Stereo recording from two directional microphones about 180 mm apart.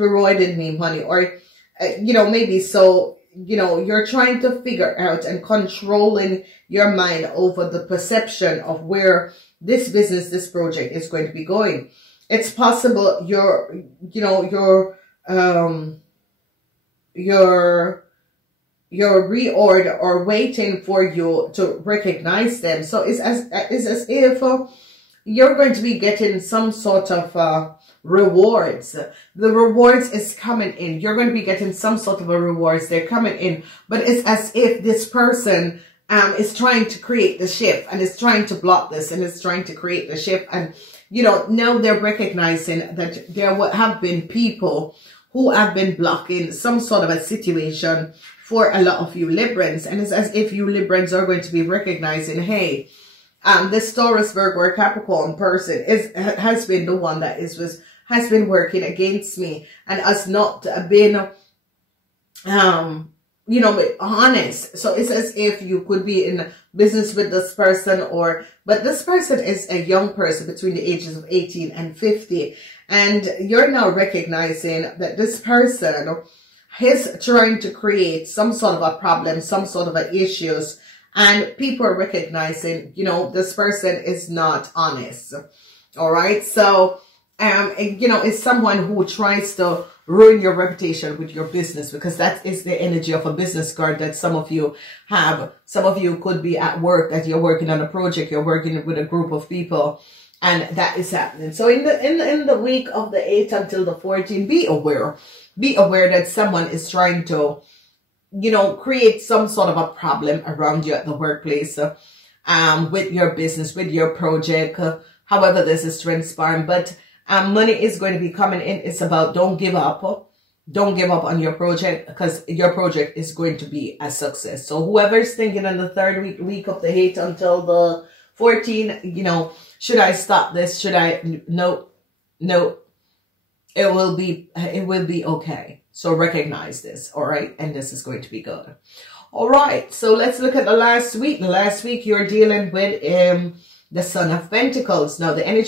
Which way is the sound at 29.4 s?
30° left (ahead or behind).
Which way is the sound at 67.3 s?
30° left (ahead or behind).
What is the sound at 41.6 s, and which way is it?
Speech, 30° left (ahead or behind).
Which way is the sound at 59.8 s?
30° left (ahead or behind).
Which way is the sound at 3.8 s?
25° left (ahead or behind).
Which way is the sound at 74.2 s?
25° left (ahead or behind).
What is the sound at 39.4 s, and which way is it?
Speech, 30° left (ahead or behind).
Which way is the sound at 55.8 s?
25° left (ahead or behind).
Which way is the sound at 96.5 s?
30° left (ahead or behind).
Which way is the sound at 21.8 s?
25° left (ahead or behind).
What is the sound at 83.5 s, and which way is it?
Speech, 25° left (ahead or behind).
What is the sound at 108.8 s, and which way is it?
Speech, 30° left (ahead or behind).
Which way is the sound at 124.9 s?
35° left (ahead or behind).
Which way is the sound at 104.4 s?
25° left (ahead or behind).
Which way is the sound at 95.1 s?
30° left (ahead or behind).